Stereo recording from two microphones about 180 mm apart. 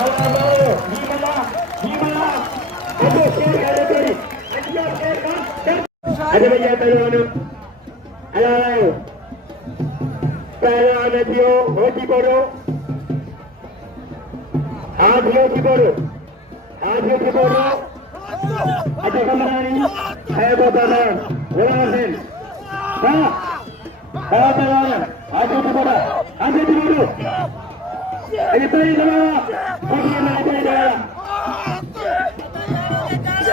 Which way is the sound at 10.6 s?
55° right (ahead or behind).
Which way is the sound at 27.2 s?
Centre (ahead or behind).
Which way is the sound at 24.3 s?
40° right (ahead or behind).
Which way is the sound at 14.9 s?
55° right (ahead or behind).